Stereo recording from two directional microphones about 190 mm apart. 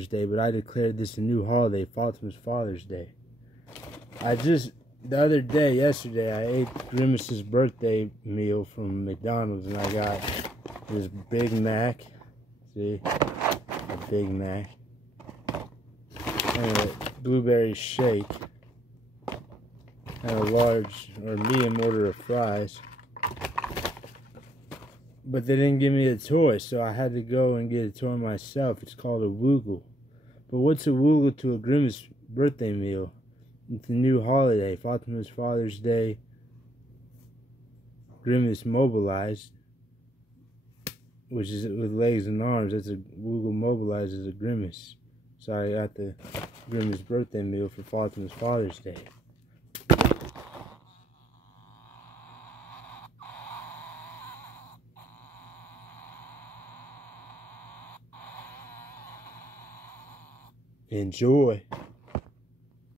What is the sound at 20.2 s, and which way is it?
Speech, 25° left (ahead or behind).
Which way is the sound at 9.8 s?
20° left (ahead or behind).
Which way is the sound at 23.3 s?
5° left (ahead or behind).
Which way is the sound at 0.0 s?
30° left (ahead or behind).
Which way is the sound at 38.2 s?
30° left (ahead or behind).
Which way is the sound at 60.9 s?
35° left (ahead or behind).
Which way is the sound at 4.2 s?
25° left (ahead or behind).